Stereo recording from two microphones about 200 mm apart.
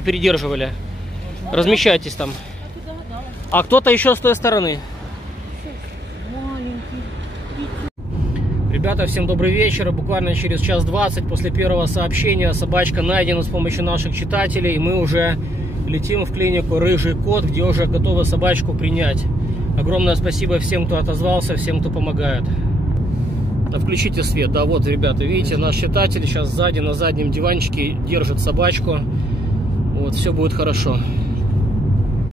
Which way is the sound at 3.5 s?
10° left (ahead or behind).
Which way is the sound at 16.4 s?
15° right (ahead or behind).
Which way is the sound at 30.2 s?
50° right (ahead or behind).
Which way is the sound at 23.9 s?
55° right (ahead or behind).